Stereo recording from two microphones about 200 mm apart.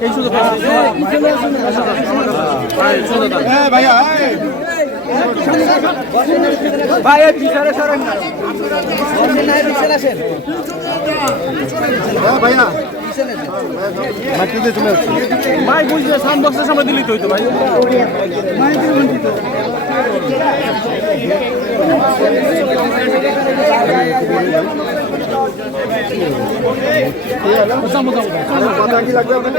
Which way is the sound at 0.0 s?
15° left (ahead or behind).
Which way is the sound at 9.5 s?
45° left (ahead or behind).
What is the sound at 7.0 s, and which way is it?
A man's voice, 10° right (ahead or behind).